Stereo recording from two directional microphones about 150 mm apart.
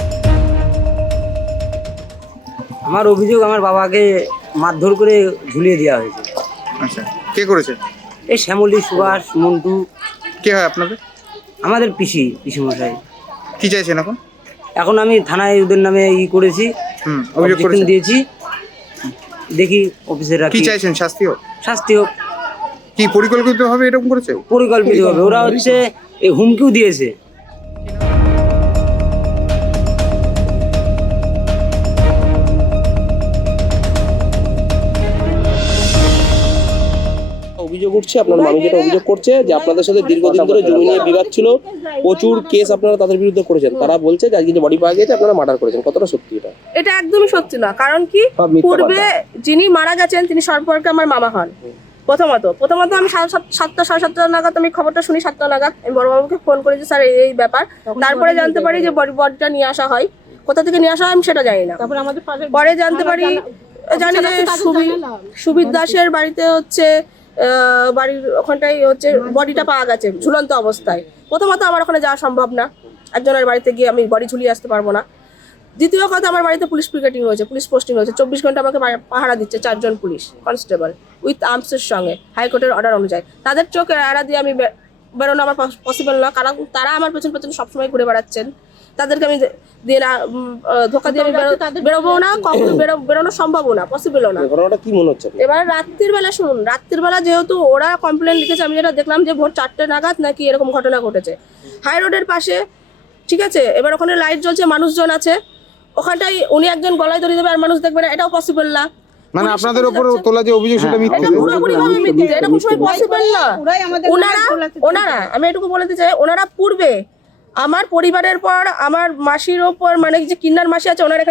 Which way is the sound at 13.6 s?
Centre (ahead or behind).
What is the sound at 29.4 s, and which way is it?
Music, centre (ahead or behind).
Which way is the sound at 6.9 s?
5° left (ahead or behind).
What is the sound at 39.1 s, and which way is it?
Speech, 35° left (ahead or behind).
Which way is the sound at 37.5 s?
30° left (ahead or behind).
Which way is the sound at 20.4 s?
Centre (ahead or behind).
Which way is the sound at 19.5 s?
10° left (ahead or behind).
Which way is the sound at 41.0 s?
35° left (ahead or behind).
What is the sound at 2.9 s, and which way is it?
Speech, 10° left (ahead or behind).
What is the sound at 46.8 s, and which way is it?
Speech, 20° left (ahead or behind).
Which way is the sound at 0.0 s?
Centre (ahead or behind).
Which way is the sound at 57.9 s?
10° left (ahead or behind).